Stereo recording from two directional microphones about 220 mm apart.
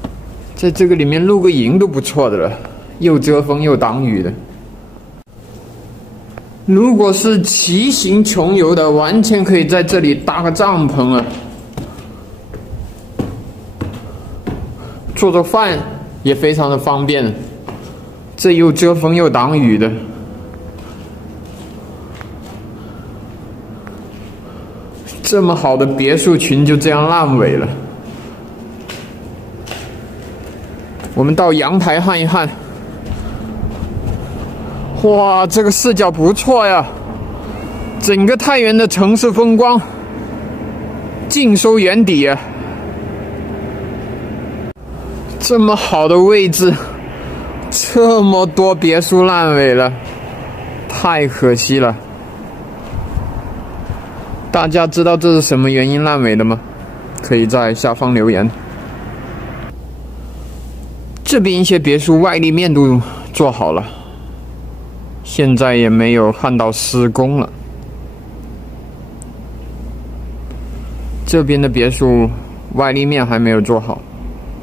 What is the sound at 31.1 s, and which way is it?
Speech, 10° left (ahead or behind).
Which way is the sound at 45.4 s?
5° left (ahead or behind).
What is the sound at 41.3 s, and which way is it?
Speech, 10° left (ahead or behind).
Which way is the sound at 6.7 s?
5° left (ahead or behind).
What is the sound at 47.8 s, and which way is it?
Speech, 15° left (ahead or behind).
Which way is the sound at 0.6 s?
5° left (ahead or behind).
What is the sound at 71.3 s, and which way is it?
Speech, 10° left (ahead or behind).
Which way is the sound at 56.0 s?
10° left (ahead or behind).